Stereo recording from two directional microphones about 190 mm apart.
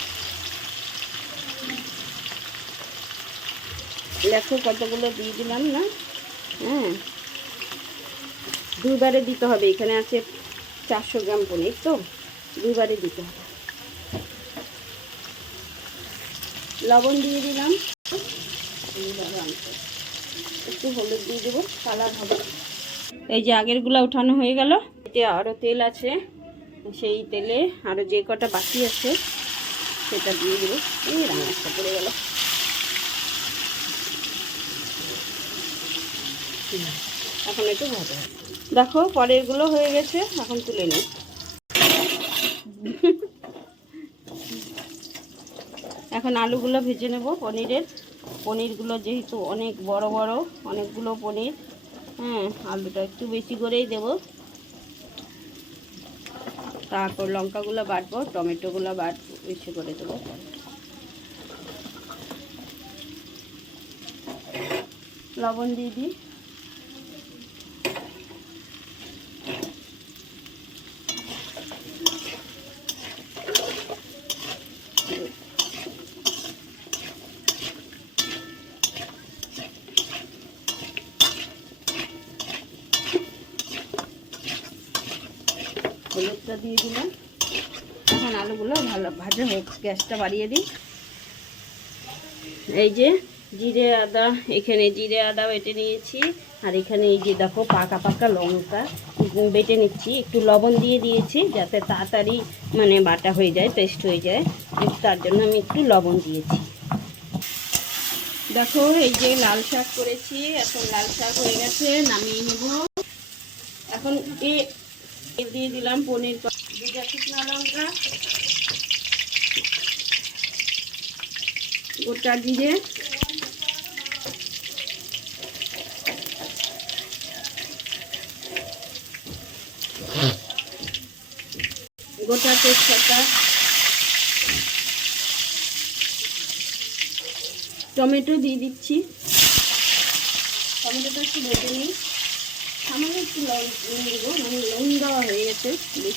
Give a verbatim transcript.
দেখো কতগুলো দিয়ে দিলাম না। হ্যাঁ, দুইবারে দিতে হবে। এখানে আছে চারশো গ্রাম পনির, তো দুইবারে দিতে হবে। লবণ দিয়ে দিলাম, একটু হলুদ দিয়ে দেবো, কালার হবে। এই যে আগেরগুলো উঠানো হয়ে গেল। এতে আরও তেল আছে, সেই তেলে আরও যে কটা বাকি আছে সেটা দিয়ে দেবো। এই রান্নাটা পড়ে গেল। এখন একটু ভাজা, দেখো পরেরগুলো হয়ে গেছে, এখন তুলে নিই। এখন আলুগুলো ভেজে নেব পনিরের। পনিরগুলো যেহেতু অনেক বড় বড়, অনেকগুলো পনির, হ্যাঁ আলুটা একটু বেশি করেই দেব। তারপর লঙ্কাগুলো বাটবো, টমেটোগুলো বাট বেশি করে দেবো। লবণ দিয়ে দিই, হলুদটা দিয়ে দিলাম। এখন আলুগুলো ভালো ভাজা হোক, গ্যাসটা বাড়িয়ে দিই। এই যে জিরে আদা, এখানে জিরে আদা বেটে নিয়েছি, আর এখানে এই যে দেখো পাকা পাকা লঙ্কা বেটে নিচ্ছি। একটু লবণ দিয়ে দিয়েছি যাতে তাড়াতাড়ি মানে বাটা হয়ে যায়, পেস্ট হয়ে যায়, তার জন্য আমি একটু লবণ দিয়েছি। দেখো এই যে লাল শাক করেছি, এখন লাল শাক হয়ে গেছে, নামিয়ে নেব। এখন এই দিয়ে দিলাম পনির, দুটা শুকনো লঙ্কা, গোটা জিরে, গোটা তেজপাতা, টমেটো দিয়ে দিচ্ছি। টমেটোটা একটু ভেজে নিই, সামান্য একটু লবণ দেবো, মানে নুন দেওয়া হয়ে গেছে, বেশি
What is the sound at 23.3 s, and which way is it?
A woman's voice, 5° left (ahead or behind).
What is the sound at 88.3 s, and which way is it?
Dishes, centre (ahead or behind).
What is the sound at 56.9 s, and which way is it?
Speech, centre (ahead or behind).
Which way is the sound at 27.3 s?
30° right (ahead or behind).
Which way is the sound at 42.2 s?
5° right (ahead or behind).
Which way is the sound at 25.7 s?
25° right (ahead or behind).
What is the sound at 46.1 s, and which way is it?
Speech, 5° right (ahead or behind).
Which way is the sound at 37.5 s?
Centre (ahead or behind).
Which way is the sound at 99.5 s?
55° left (ahead or behind).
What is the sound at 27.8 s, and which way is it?
Speech, 15° right (ahead or behind).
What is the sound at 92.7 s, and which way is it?
Speech, 60° left (ahead or behind).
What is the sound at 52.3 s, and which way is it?
Speech, 10° right (ahead or behind).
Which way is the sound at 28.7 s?
Centre (ahead or behind).